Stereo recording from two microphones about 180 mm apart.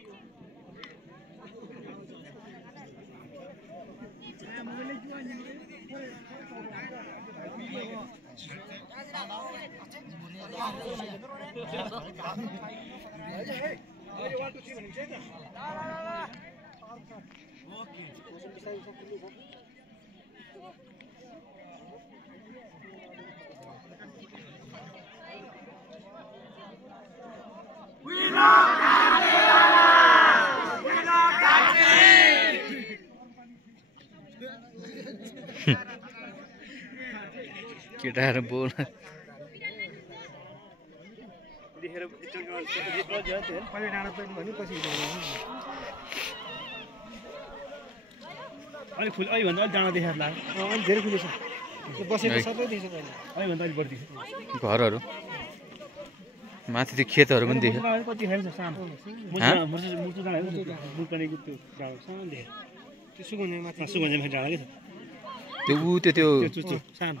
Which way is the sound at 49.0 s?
75° right (ahead or behind).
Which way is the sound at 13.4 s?
65° right (ahead or behind).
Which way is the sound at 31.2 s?
20° right (ahead or behind).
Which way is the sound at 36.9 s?
85° right.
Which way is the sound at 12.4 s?
25° right (ahead or behind).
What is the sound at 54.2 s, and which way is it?
Speech, centre (ahead or behind).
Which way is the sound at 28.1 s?
15° right (ahead or behind).